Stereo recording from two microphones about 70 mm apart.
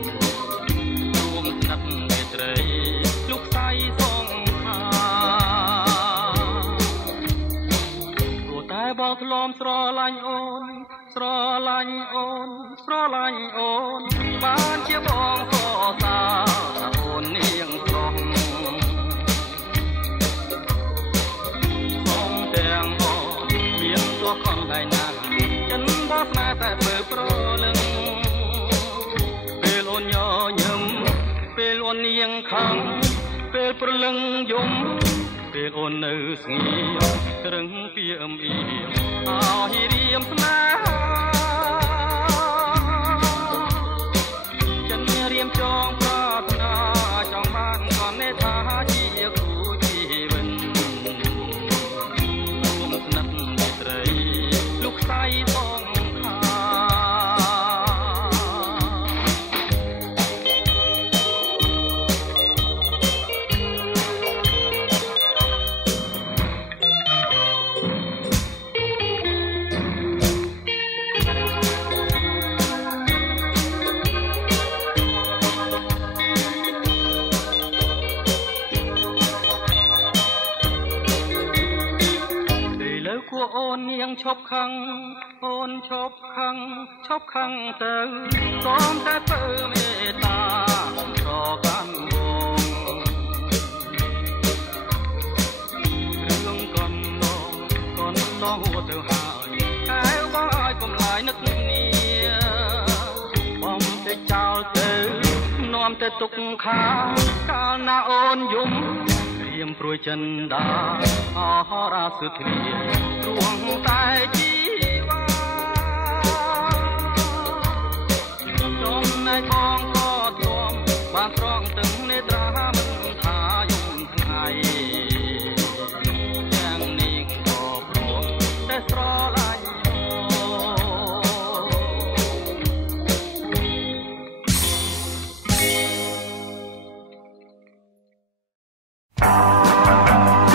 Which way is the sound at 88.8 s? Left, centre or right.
Centre.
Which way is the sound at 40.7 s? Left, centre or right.
Centre.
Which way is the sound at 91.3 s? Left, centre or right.
Right.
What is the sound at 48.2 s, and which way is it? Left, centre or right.
Music, left.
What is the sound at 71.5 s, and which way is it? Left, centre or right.
Music, centre.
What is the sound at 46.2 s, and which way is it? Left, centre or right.
Music, left.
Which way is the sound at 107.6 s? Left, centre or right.
Left.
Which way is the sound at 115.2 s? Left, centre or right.
Centre.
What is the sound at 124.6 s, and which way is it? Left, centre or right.
Music, centre.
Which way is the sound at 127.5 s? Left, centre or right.
Left.